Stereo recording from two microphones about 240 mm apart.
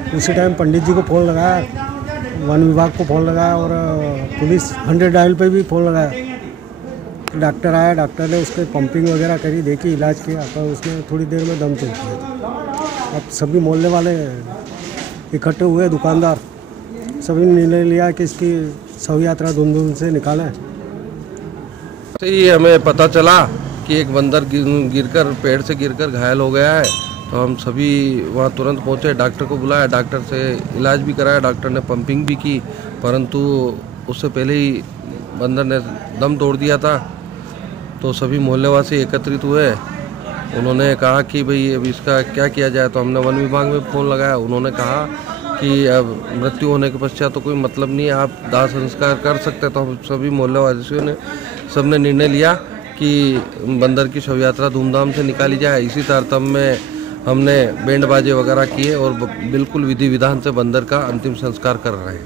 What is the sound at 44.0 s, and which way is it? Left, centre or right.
A man's voice, centre.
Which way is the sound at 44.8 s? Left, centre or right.
Right.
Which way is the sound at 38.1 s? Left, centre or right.
Centre.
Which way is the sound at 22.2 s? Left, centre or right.
Centre.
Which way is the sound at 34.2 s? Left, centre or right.
Centre.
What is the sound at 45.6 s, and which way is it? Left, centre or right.
A man's voice, centre.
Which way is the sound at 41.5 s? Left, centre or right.
Centre.